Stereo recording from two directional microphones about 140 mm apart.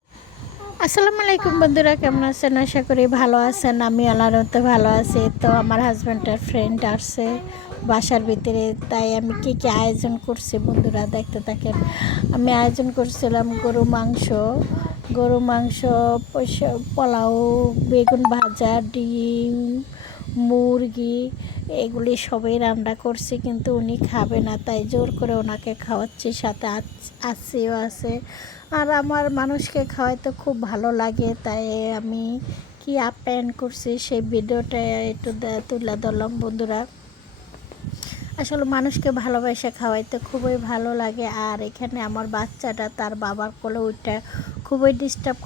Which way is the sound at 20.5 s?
25° left (ahead or behind).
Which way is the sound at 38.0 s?
35° left (ahead or behind).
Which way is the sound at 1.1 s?
60° left (ahead or behind).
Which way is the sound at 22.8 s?
40° left (ahead or behind).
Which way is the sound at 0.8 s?
70° left (ahead or behind).